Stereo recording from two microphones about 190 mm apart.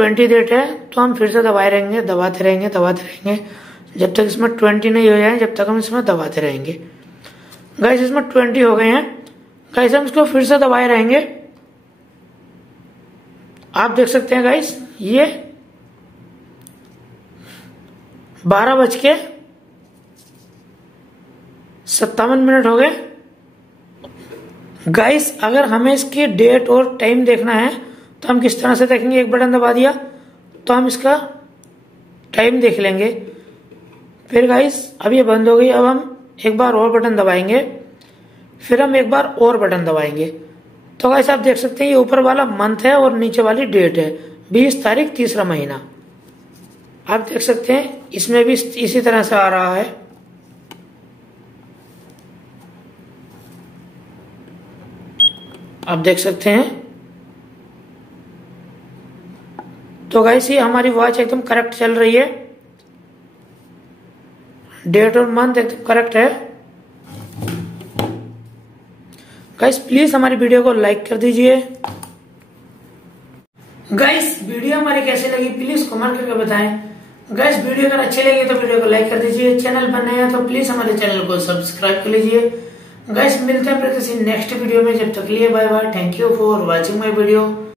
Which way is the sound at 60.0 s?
Centre (ahead or behind).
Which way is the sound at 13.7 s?
Centre (ahead or behind).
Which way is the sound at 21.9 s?
Centre (ahead or behind).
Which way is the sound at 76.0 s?
10° left (ahead or behind).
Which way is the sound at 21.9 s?
Centre (ahead or behind).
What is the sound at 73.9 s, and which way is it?
Speech, 10° left (ahead or behind).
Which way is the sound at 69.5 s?
Centre (ahead or behind).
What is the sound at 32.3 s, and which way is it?
A woman's voice, centre (ahead or behind).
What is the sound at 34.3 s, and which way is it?
A woman's voice, centre (ahead or behind).